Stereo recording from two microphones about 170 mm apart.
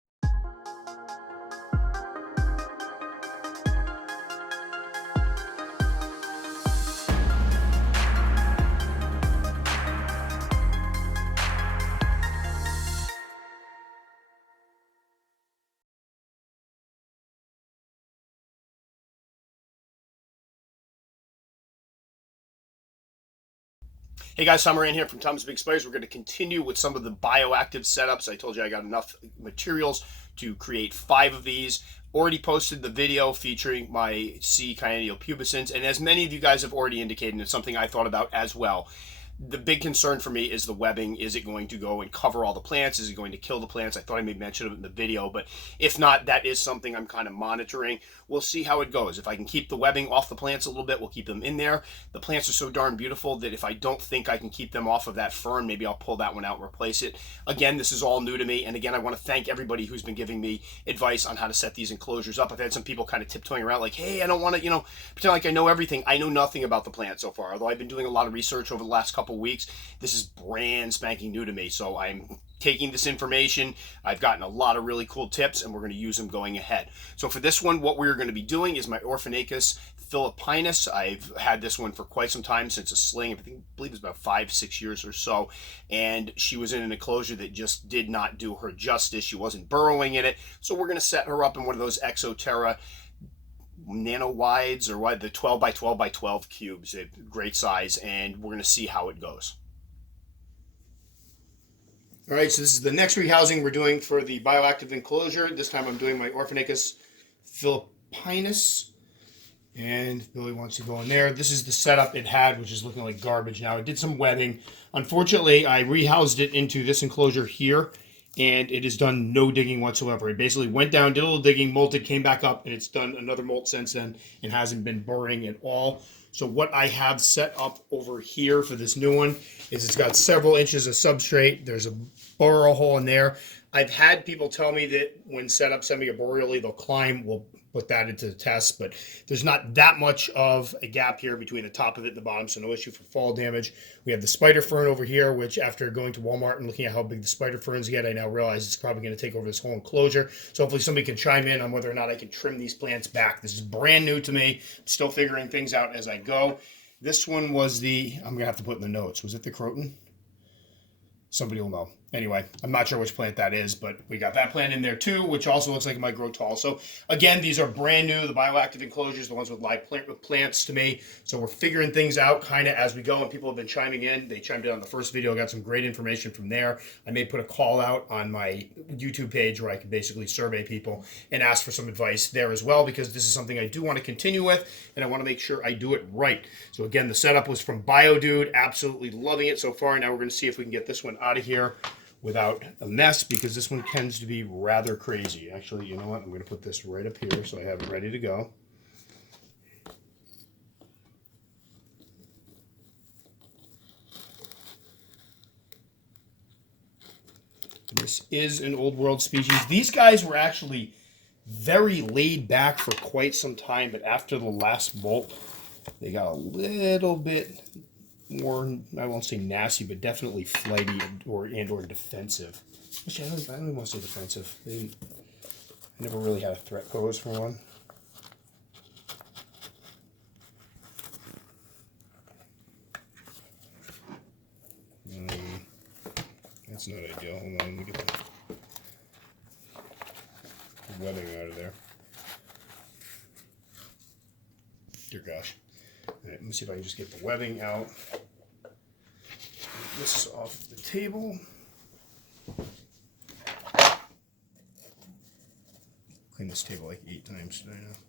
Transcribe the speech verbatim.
Hey guys, Tom Moran here from Tom's Big Spiders. We're going to continue with some of the bioactive setups. I told you I got enough materials to create five of these. Already posted the video featuring my C. Cyanidioides pubescens, and as many of you guys have already indicated, and it's something I thought about as well. The big concern for me is the webbing. Is it going to go and cover all the plants? Is it going to kill the plants? I thought I made mention of it in the video, but if not, that is something I'm kind of monitoring. We'll see how it goes. If I can keep the webbing off the plants a little bit, we'll keep them in there. The plants are so darn beautiful that if I don't think I can keep them off of that fern, maybe I'll pull that one out and replace it. Again, this is all new to me, and again, I want to thank everybody who's been giving me advice on how to set these enclosures up. I've had some people kind of tiptoeing around like, hey, I don't want to, you know, pretend like I know everything. I know nothing about the plant so far, although I've been doing a lot of research over the last couple weeks. This is brand spanking new to me, so I'm taking this information. I've gotten a lot of really cool tips, and we're going to use them going ahead. So for this one, what we're going to be doing is my Orphanacus philippinus. I've had this one for quite some time, since a sling. I think, I believe it's about five, six years or so, and she was in an enclosure that just did not do her justice. She wasn't burrowing in it, so we're going to set her up in one of those Exoterra nano wides, or what, the twelve by twelve by twelve cubes. Great size, and we're going to see how it goes. All right, so this is the next rehousing we're doing for the bioactive enclosure. This time I'm doing my Orphanacus philippinus, and Billy wants to go in there. This is the setup it had, which is looking like garbage now. It did some webbing. Unfortunately, I rehoused it into this enclosure here, and it has done no digging whatsoever. It basically went down, did a little digging, molted, came back up, and it's done another molt since then and hasn't been burrowing at all. So what I have set up over here for this new one is it's got several inches of substrate. There's a burrow hole in there. I've had people tell me that when set up semi-arboreally, they'll climb. We'll put that into the test, but there's not that much of a gap here between the top of it and the bottom, so no issue for fall damage. We have the spider fern over here, which after going to Walmart and looking at how big the spider ferns get, I now realize it's probably going to take over this whole enclosure. So hopefully somebody can chime in on whether or not I can trim these plants back. This is brand new to me. I'm still figuring things out as I go. This one was the, I'm going to have to put in the notes, was it the Croton? Somebody will know. Anyway, I'm not sure which plant that is, but we got that plant in there too, which also looks like it might grow tall. So again, these are brand new, the bioactive enclosures, the ones with live plant with plants to me. So we're figuring things out kind of as we go, and people have been chiming in. They chimed in on the first video, got some great information from there. I may put a call out on my YouTube page where I can basically survey people and ask for some advice there as well, because this is something I do want to continue with, and I want to make sure I do it right. So again, the setup was from BioDude, absolutely loving it so far. Now we're going to see if we can get this one out of here without a mess, because this one tends to be rather crazy. Actually, you know what? I'm going to put this right up here so I have it ready to go. This is an old world species. These guys were actually very laid back for quite some time, but after the last molt, they got a little bit more, I won't say nasty, but definitely flighty and or, and or defensive. Actually, I don't, I don't even want to say defensive. They didn't, I never really had a threat pose for one. Um, that's not ideal. Hold on, let me get the webbing out of there. Dear gosh. All right, let me see if I can just get the webbing out. Get this off the table. Clean this table like eight times today now.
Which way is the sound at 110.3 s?
50° left (ahead or behind).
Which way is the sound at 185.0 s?
65° left (ahead or behind).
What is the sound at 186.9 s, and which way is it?
Speech, 60° left (ahead or behind).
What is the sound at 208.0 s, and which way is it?
Speech, 50° left (ahead or behind).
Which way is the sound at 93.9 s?
Centre (ahead or behind).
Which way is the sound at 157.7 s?
50° left (ahead or behind).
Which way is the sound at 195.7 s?
25° left (ahead or behind).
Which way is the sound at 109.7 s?
65° left (ahead or behind).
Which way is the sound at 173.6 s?
65° left (ahead or behind).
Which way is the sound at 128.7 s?
50° left (ahead or behind).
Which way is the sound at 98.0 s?
Centre (ahead or behind).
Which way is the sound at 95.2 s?
Centre (ahead or behind).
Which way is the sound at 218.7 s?
40° left (ahead or behind).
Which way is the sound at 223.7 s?
40° left (ahead or behind).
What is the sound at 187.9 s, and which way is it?
Speech, 60° left (ahead or behind).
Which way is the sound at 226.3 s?
35° left (ahead or behind).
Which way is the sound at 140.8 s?
65° left (ahead or behind).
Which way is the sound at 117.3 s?
40° left (ahead or behind).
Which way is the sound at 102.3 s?
75° left (ahead or behind).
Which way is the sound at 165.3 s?
55° left (ahead or behind).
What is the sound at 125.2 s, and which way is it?
Speech, 25° left (ahead or behind).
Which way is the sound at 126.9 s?
50° left (ahead or behind).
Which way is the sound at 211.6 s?
40° left (ahead or behind).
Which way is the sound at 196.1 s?
45° left (ahead or behind).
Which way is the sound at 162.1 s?
50° left (ahead or behind).